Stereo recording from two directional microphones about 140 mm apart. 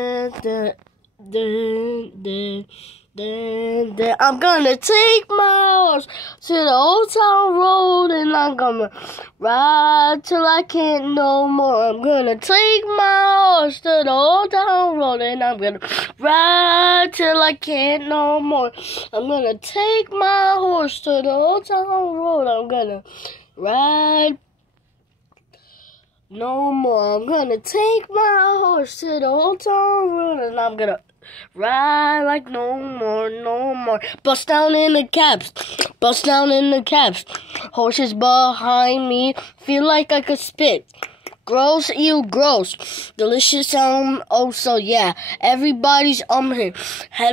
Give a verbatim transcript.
I'm gonna take my horse to the old town road, and I'm gonna ride till I can't no more. I'm gonna take my horse to the old town road, and I'm gonna ride till I can't no more. I'm gonna take my horse to the old town road. I'm gonna ride no more. I'm gonna take my horse to the old town road, and I'm gonna ride like no more, no more. Bust down in the caps, bust down in the caps. Horses behind me, feel like I could spit. Gross, ew, gross. Delicious, um, oh so yeah. Everybody's um here.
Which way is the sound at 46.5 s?
10° left (ahead or behind).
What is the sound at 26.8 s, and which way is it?
A child's voice, 70° left (ahead or behind).